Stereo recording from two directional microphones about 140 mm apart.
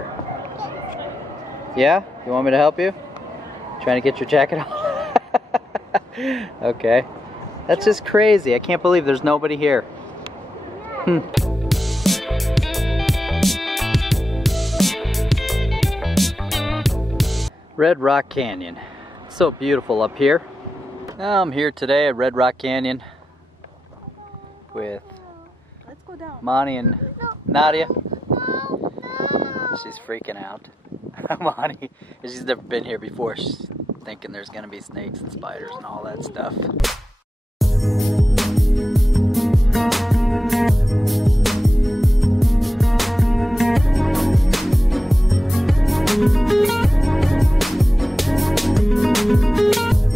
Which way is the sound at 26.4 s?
10° left (ahead or behind).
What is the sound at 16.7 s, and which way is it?
Music, centre (ahead or behind).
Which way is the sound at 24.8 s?
10° left (ahead or behind).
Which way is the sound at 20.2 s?
Centre (ahead or behind).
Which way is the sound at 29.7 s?
10° left (ahead or behind).